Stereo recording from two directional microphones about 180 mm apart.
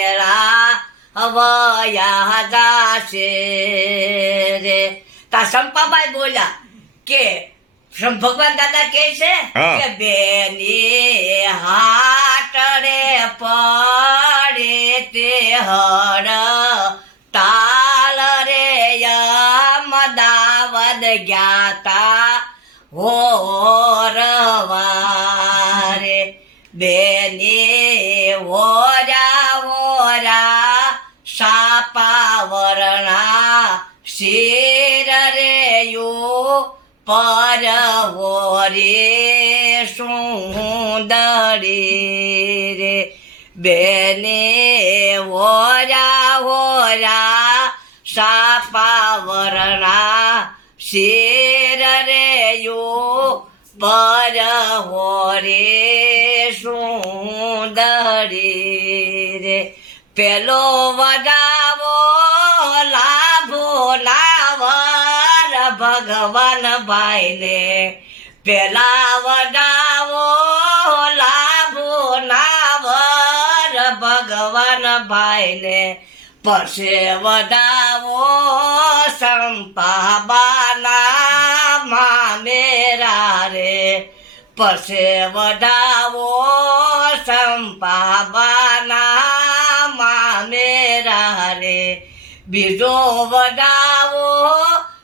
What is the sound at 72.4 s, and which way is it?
Female singing, 20° left (ahead or behind).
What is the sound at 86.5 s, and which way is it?
Male singing, 20° left (ahead or behind).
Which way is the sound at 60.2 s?
20° left (ahead or behind).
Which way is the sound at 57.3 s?
20° left (ahead or behind).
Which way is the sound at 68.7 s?
10° left (ahead or behind).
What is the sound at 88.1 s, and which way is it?
Mantra, 20° left (ahead or behind).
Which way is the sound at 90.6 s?
20° left (ahead or behind).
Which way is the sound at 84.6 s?
20° left (ahead or behind).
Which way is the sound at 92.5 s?
15° left (ahead or behind).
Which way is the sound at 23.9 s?
20° left (ahead or behind).